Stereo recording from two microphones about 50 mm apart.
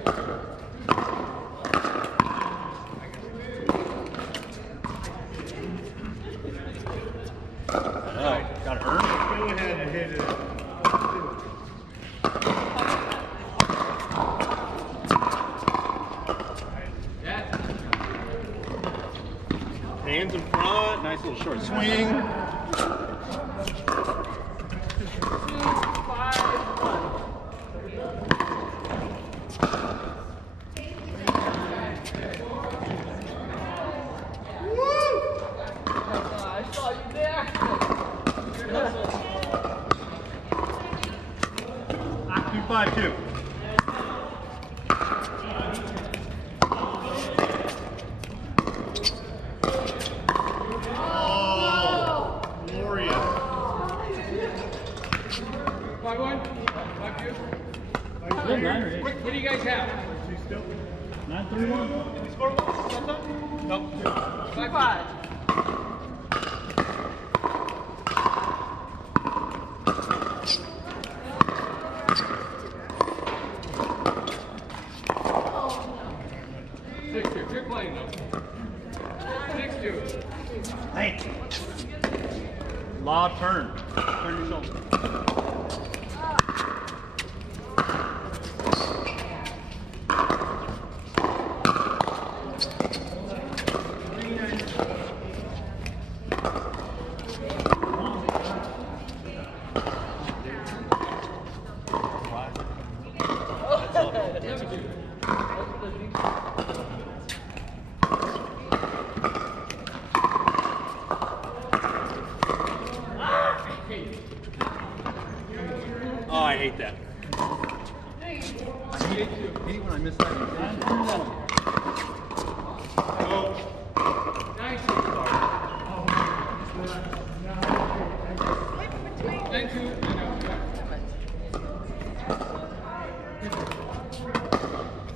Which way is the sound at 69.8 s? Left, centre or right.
Centre.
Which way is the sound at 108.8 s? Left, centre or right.
Left.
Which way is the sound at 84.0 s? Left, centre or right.
Left.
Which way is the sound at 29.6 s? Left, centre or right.
Centre.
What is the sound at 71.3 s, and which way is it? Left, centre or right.
Basketball bounce, centre.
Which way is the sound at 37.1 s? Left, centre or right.
Left.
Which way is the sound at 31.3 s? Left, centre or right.
Left.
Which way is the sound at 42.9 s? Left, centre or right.
Centre.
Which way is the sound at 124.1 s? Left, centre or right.
Centre.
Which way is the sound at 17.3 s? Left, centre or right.
Centre.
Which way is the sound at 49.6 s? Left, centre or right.
Centre.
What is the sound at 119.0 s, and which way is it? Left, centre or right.
A man's voice, centre.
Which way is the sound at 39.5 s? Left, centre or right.
Centre.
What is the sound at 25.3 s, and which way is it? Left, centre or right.
Horse, left.